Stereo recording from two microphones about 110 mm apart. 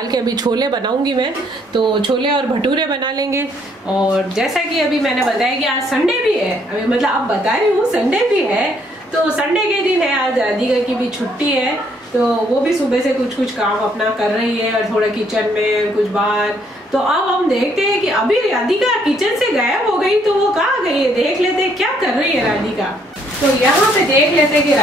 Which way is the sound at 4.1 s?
5° right (ahead or behind).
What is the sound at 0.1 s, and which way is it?
Speech, 40° right (ahead or behind).